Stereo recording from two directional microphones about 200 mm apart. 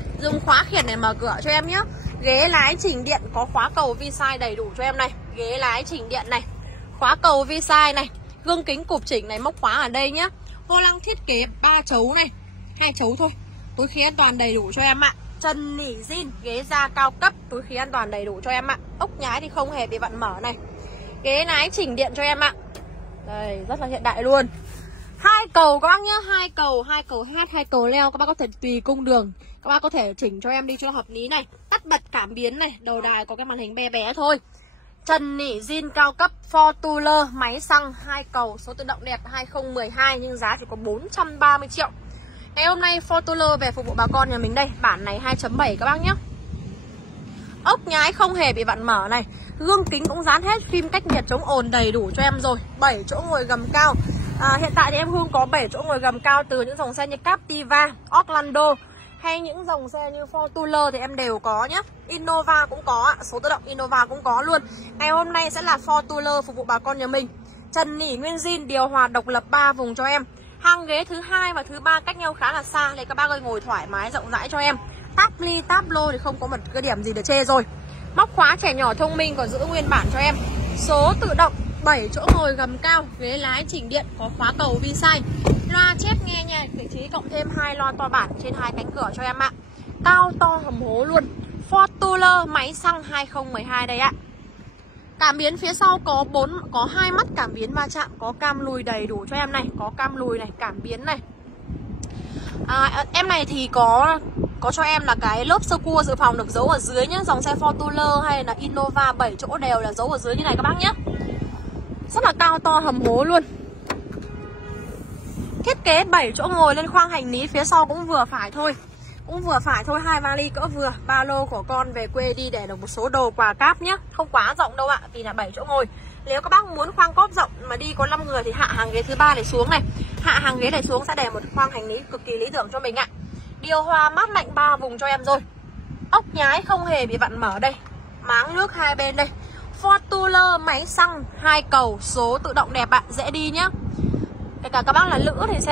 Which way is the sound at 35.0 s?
Centre (ahead or behind).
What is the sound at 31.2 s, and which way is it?
A woman's voice, 35° left (ahead or behind).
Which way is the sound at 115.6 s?
5° left (ahead or behind).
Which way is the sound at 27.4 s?
50° right (ahead or behind).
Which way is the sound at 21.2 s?
5° left (ahead or behind).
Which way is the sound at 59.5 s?
15° right (ahead or behind).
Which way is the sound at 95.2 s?
20° left (ahead or behind).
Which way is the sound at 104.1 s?
Centre (ahead or behind).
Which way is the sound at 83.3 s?
20° left (ahead or behind).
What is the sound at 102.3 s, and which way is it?
Speech, centre (ahead or behind).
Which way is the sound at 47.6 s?
Centre (ahead or behind).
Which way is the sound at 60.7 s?
5° left (ahead or behind).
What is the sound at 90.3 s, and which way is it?
Speech, 20° right (ahead or behind).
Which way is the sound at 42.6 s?
20° left (ahead or behind).